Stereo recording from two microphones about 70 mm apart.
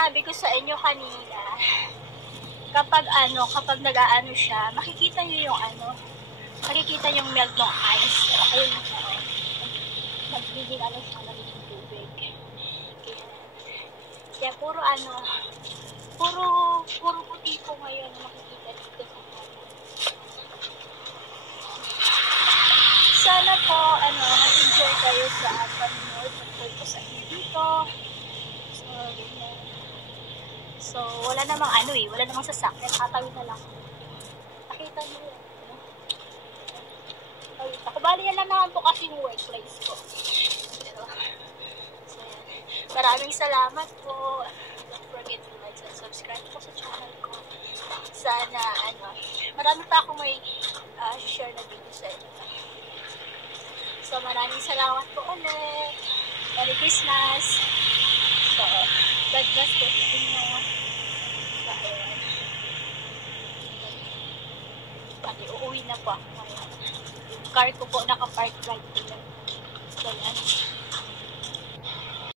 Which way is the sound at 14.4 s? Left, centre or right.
Right.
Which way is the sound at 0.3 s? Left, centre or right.
Right.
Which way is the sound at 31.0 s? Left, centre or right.
Right.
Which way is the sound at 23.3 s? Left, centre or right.
Right.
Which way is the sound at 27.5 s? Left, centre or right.
Right.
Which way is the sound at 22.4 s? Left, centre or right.
Right.